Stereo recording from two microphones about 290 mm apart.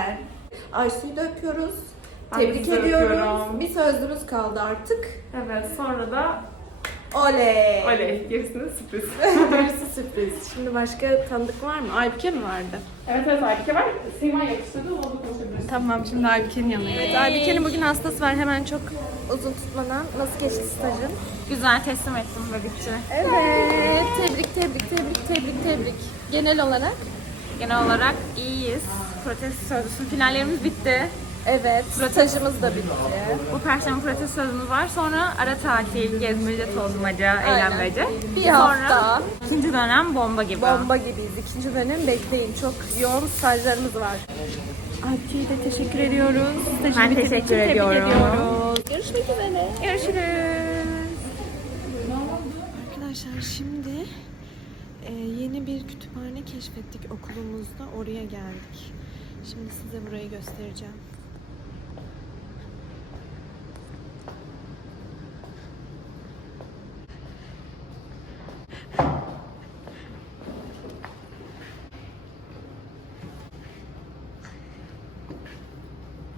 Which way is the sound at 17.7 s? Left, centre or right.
Centre.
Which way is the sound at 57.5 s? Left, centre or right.
Centre.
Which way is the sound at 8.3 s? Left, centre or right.
Centre.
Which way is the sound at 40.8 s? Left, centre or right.
Centre.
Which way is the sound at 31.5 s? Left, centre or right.
Centre.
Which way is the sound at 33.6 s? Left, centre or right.
Centre.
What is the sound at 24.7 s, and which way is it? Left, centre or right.
Speech, left.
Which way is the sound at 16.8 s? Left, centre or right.
Centre.